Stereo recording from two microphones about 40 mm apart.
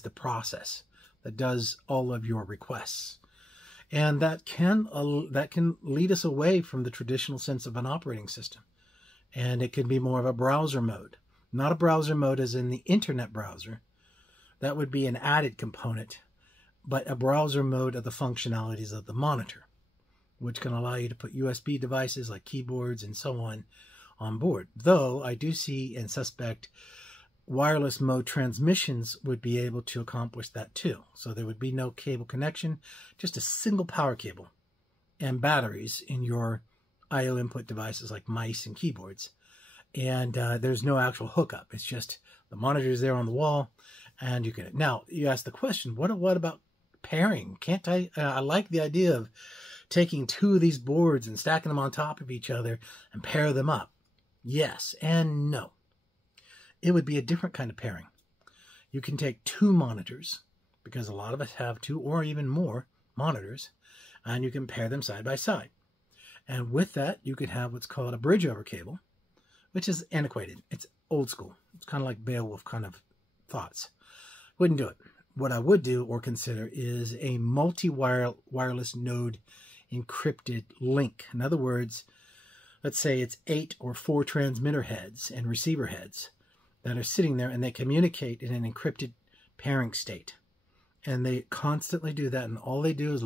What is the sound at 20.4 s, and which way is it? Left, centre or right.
Speech, left.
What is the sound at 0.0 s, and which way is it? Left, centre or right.
Speech, left.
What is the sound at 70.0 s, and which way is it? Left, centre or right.
Speech, centre.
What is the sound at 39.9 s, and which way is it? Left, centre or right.
Speech, left.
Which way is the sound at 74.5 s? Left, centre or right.
Left.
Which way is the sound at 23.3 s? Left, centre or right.
Left.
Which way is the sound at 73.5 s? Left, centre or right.
Left.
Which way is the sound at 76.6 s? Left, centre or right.
Left.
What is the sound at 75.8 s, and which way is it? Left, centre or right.
Speech, left.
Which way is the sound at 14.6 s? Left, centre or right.
Left.